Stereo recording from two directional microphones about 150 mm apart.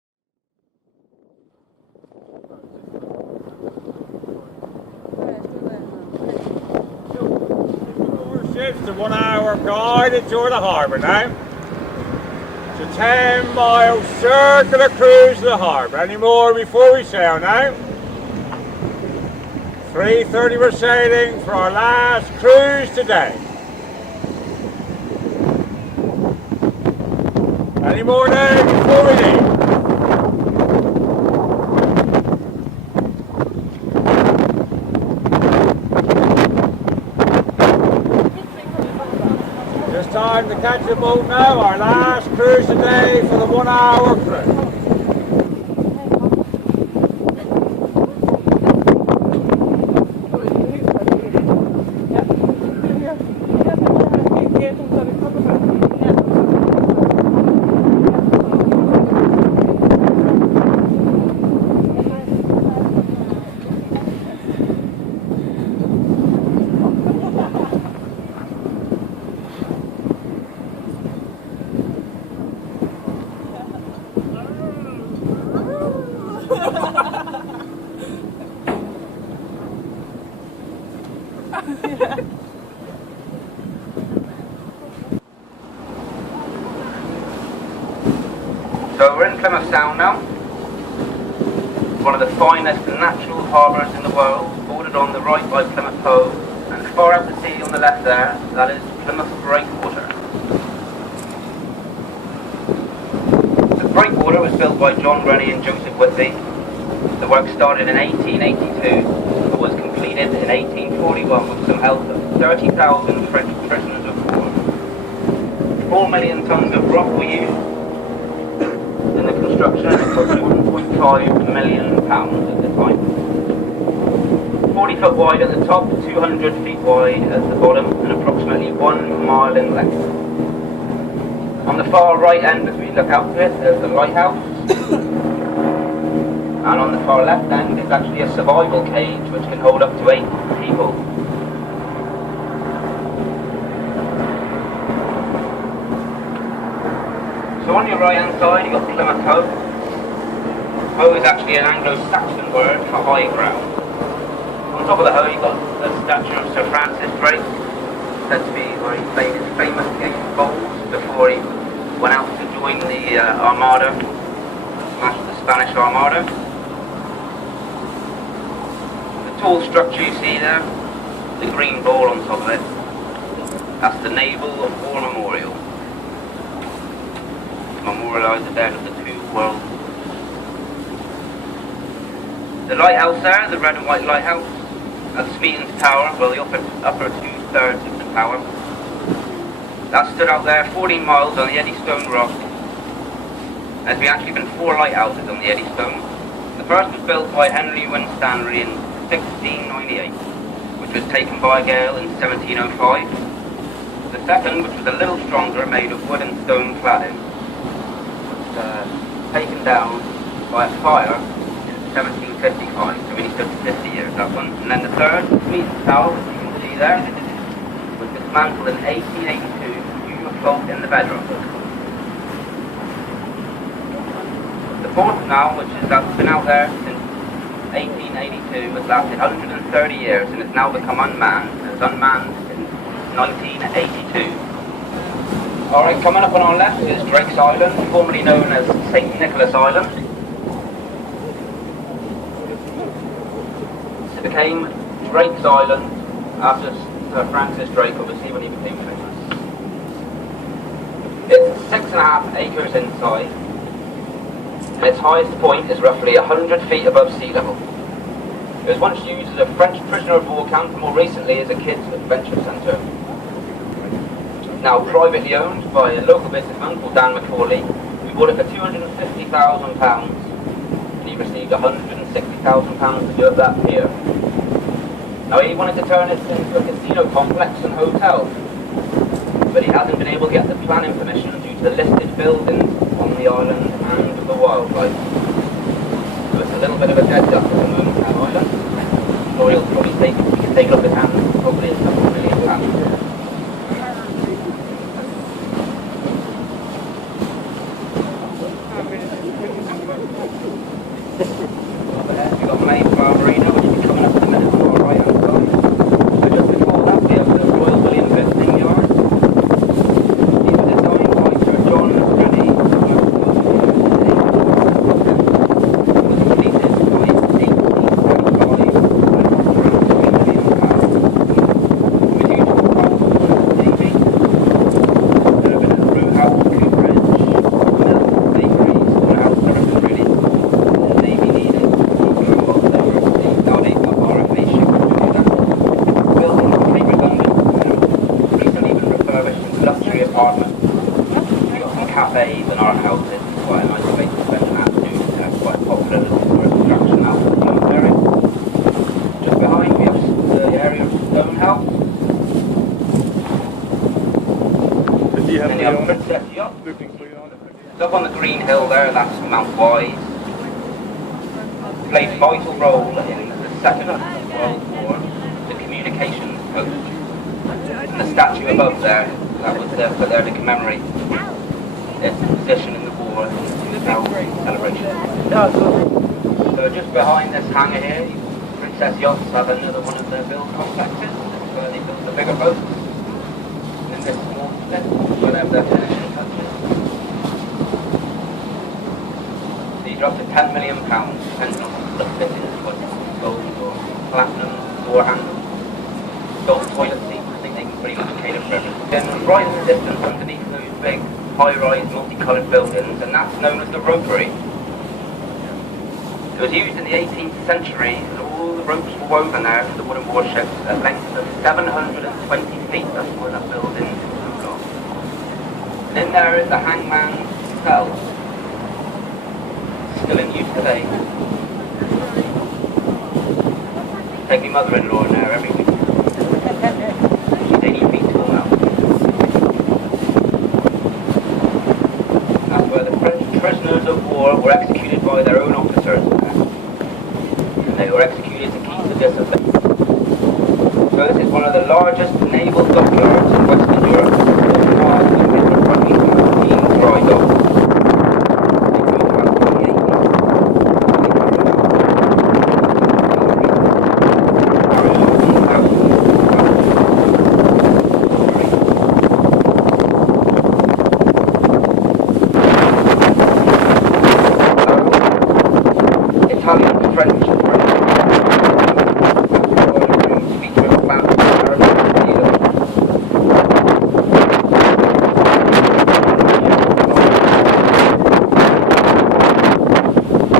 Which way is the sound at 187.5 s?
20° left (ahead or behind).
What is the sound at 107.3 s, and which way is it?
Speech, 50° left (ahead or behind).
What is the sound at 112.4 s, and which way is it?
Speech, 50° left (ahead or behind).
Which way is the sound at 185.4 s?
20° left (ahead or behind).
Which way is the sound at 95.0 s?
15° left (ahead or behind).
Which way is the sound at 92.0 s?
10° left (ahead or behind).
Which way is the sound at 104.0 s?
55° left (ahead or behind).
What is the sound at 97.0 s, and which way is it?
Speech, 20° left (ahead or behind).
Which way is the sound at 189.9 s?
15° left (ahead or behind).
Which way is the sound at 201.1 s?
20° left (ahead or behind).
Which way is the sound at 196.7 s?
20° left (ahead or behind).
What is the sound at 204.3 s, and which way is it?
Speech, 20° left (ahead or behind).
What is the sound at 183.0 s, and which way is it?
Speech, 20° left (ahead or behind).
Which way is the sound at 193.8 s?
20° left (ahead or behind).